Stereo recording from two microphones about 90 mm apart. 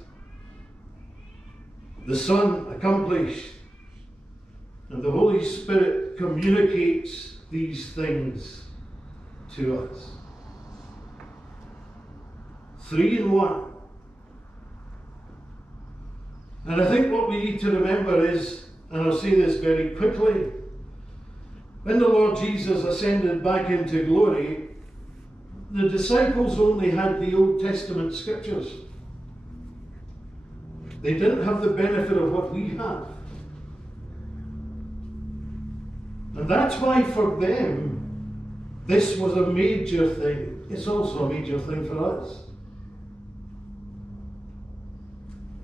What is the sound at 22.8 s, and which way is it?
A man's voice, 10° left (ahead or behind).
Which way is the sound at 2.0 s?
10° left (ahead or behind).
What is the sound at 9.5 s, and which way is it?
A man's voice, 10° left (ahead or behind).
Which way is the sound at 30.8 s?
5° left (ahead or behind).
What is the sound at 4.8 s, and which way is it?
A man's voice, 10° left (ahead or behind).